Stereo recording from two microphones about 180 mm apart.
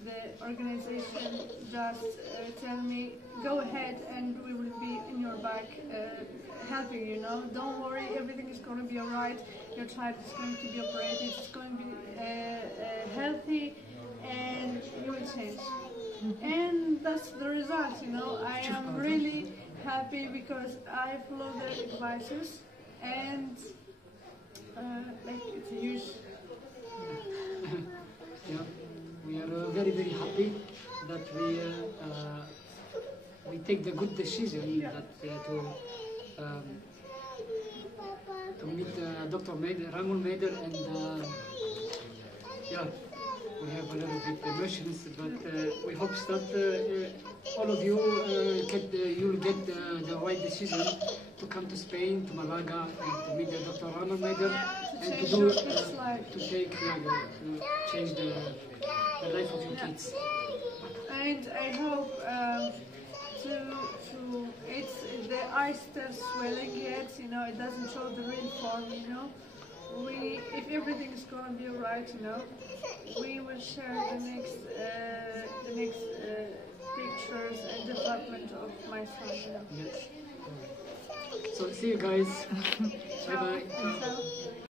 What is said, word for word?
The organization just uh, tell me, go ahead and we will be in your back uh, helping you, know. Don't worry, everything is going to be alright. Your child is going to be operated, it's going to be uh, uh, healthy, and you will change. And that's the result, you know. I am really happy because I follow the advices, and uh, like it's a huge. Yeah, we are uh, very very happy that we uh, uh, we take the good decision yeah. that uh, to um, to meet uh, Doctor Meder, Ramon Meder, and uh, yeah. We have a little bit emotions, but uh, we hope that uh, all of you uh, get uh, you'll get uh, the right decision to come to Spain, to Malaga, and to meet Doctor Ramon Meder, yeah, and to do uh, to take uh, to change the, the life of your yeah. kids. And I hope uh, to to it's the eye still swelling yet, you know, it doesn't show the real form, you know. We, if everything is going to be alright, you know, we will share the next, uh, the next uh, pictures and development of my son. You know. Yes. So see you guys. Bye bye.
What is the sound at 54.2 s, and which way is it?
Speech, 10° left (ahead or behind).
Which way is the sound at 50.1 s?
10° left (ahead or behind).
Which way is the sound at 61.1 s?
15° right (ahead or behind).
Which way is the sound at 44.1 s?
10° left (ahead or behind).